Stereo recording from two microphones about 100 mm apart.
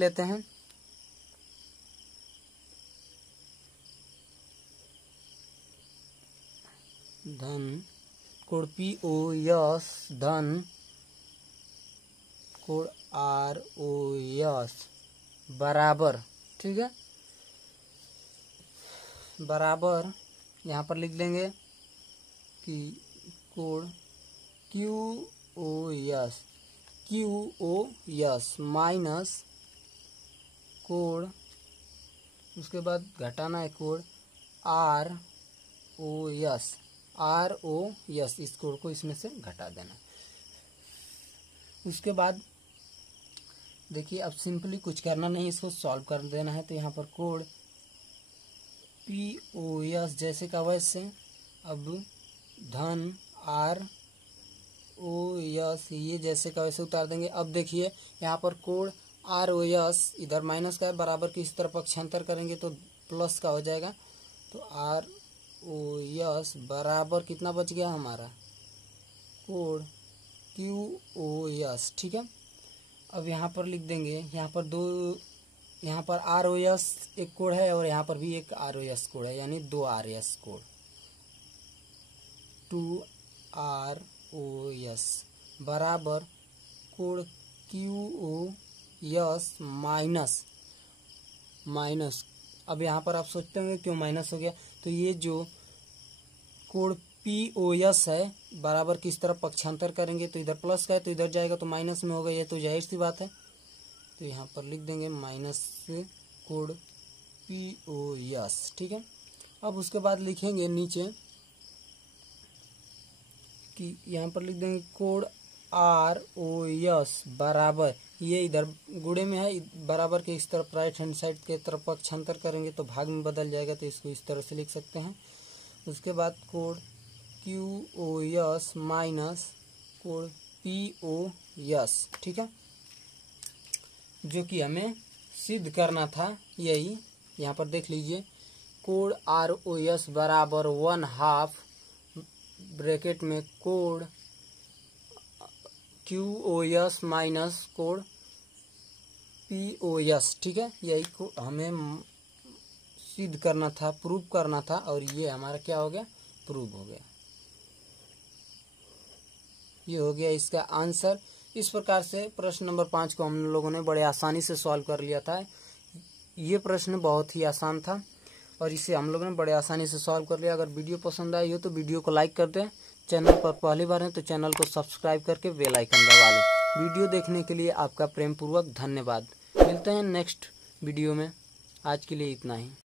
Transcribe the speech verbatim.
लेते हैं। धन कोड पी ओ यस, धन कोड आर ओ यस बराबर, ठीक है, बराबर यहाँ पर लिख लेंगे कि code Q O yes, Q O yes minus code, उसके बाद घटाना है code R O yes, R O yes, इस कोड को इसमें से घटा देना। उसके बाद देखिए अब सिंपली कुछ करना नहीं, इसको सॉल्व कर देना है। तो यहाँ पर कोड पी ओ एस जैसे का वैसे, अब धन आर ओ एस ये जैसे का वैसे उतार देंगे। अब देखिए यहाँ पर कोड आर ओ एस इधर माइनस का है, बराबर की इस तरफ पक्षांतर करेंगे तो प्लस का हो जाएगा। तो आर ओ एस बराबर कितना बच गया हमारा, कोड क्यू ओ एस, ठीक है। अब यहाँ पर लिख देंगे, यहाँ पर दो, यहाँ पर आर ओ एस एक कोड है और यहाँ पर भी एक आर ओ एस कोड है, यानी दो R S code, to R O S बराबर code Q O S minus minus. अब यहाँ पर आप सोचते होंगे क्यों माइनस हो गया, तो ये जो कोड पी ओ एस है बराबर किस तरफ पक्षांतर करेंगे तो इधर प्लस का है तो इधर जाएगा तो माइनस में होगा, ये तो जाहिर सी बात है। तो यहाँ पर लिख देंगे minus code P O S, ठीक है। अब उसके बाद लिखेंगे नीचे कि यहाँ पर लिख देंगे कोड आर ओ एस बराबर, ये इधर गुणे में है, बराबर के इस तरफ राइट हैंड साइड के तरफ पक्षांतर करेंगे तो भाग में बदल जाएगा, तो इसको इस तरह से लिख सकते हैं। उसके बाद code Q O S minus code P O S, ठीक है, जो कि हमें सिद्ध करना था यही। यहाँ पर देख लीजिए कोड आर ओ एस बराबर वन हाफ ब्रैकेट में code Q O S minus code P O S, ठीक है, यही को हमें सिद्ध करना था, प्रूव करना था, और ये हमारा क्या हो गया, प्रूव हो गया। ये हो गया इसका आंसर। इस प्रकार से प्रश्न नंबर पाँच को हम लोगों ने बड़े आसानी से सॉल्व कर लिया था। ये प्रश्न बहुत ही आसान था और इसे हम लोगों ने बड़े आसानी से सॉल्व कर लिया। अगर वीडियो पसंद आई हो तो वीडियो को लाइक कर दें, चैनल पर पहली बार है तो चैनल को सब्सक्राइब करके बेल आइकन दबा लें। वीडियो देखने के लिए आपका प्रेम पूर्वक धन्यवाद। मिलते हैं नेक्स्ट वीडियो में, आज के लिए इतना ही।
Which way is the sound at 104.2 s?
70° right (ahead or behind).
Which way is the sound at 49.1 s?
90° right.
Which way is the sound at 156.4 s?
65° right (ahead or behind).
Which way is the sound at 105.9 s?
85° right.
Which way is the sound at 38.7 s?
40° right (ahead or behind).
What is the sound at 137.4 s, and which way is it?
Speech, 85° right.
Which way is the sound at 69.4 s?
65° right (ahead or behind).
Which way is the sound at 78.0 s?
90° right.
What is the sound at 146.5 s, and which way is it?
Speech, 30° right (ahead or behind).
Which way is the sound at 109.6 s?
90° right.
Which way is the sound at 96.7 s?
85° right.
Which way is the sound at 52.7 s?
85° right.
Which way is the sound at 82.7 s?
75° right (ahead or behind).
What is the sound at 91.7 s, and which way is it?
Speech, 65° right (ahead or behind).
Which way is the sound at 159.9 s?
75° right (ahead or behind).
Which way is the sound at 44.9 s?
90° right.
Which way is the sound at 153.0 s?
80° right.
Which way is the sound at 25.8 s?
60° right (ahead or behind).